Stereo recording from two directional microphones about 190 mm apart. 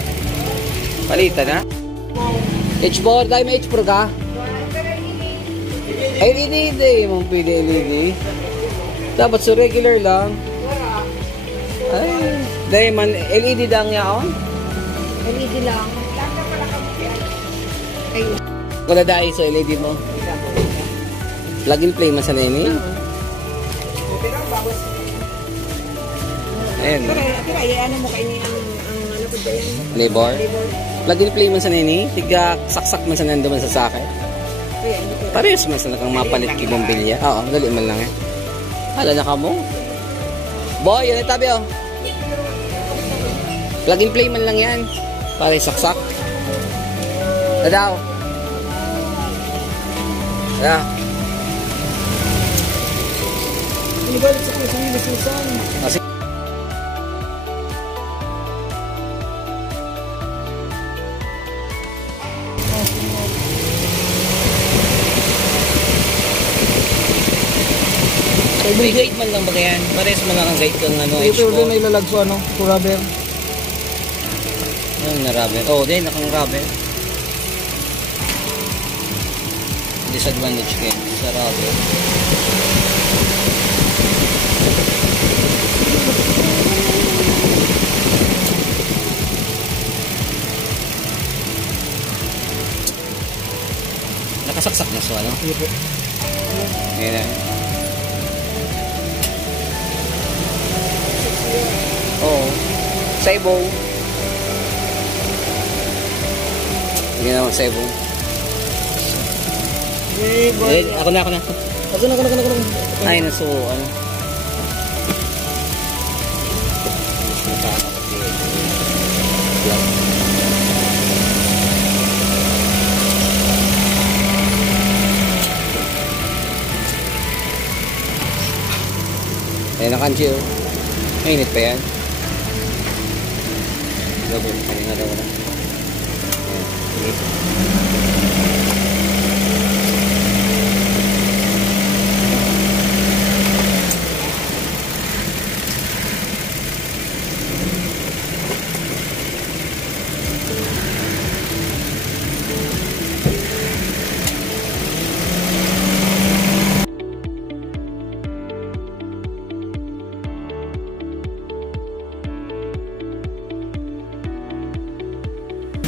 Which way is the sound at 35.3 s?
10° left (ahead or behind).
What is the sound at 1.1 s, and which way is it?
Speech, centre (ahead or behind).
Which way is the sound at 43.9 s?
25° left (ahead or behind).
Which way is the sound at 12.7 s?
10° left (ahead or behind).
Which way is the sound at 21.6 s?
15° left (ahead or behind).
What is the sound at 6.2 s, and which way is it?
Speech, 25° left (ahead or behind).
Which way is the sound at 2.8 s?
30° left (ahead or behind).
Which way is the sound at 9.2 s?
30° left (ahead or behind).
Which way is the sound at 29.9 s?
20° left (ahead or behind).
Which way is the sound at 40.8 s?
5° left (ahead or behind).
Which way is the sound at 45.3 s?
35° left (ahead or behind).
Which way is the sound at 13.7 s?
Centre (ahead or behind).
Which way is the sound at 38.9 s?
5° right (ahead or behind).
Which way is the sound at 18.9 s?
25° left (ahead or behind).